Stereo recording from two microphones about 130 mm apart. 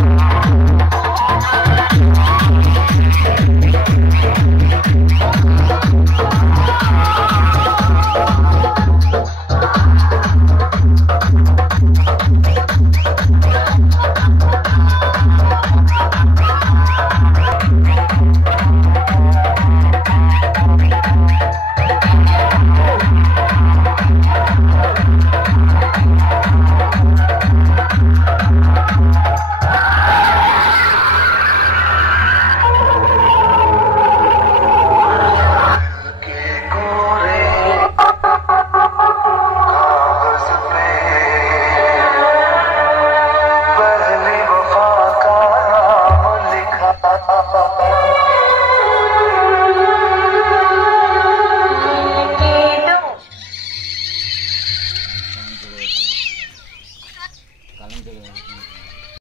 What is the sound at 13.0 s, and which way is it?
Music, 35° right (ahead or behind).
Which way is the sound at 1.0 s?
25° right (ahead or behind).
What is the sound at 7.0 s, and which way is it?
Music, 10° right (ahead or behind).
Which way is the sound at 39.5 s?
35° left (ahead or behind).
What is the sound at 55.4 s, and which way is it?
Cat, 55° right (ahead or behind).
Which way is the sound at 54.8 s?
85° right.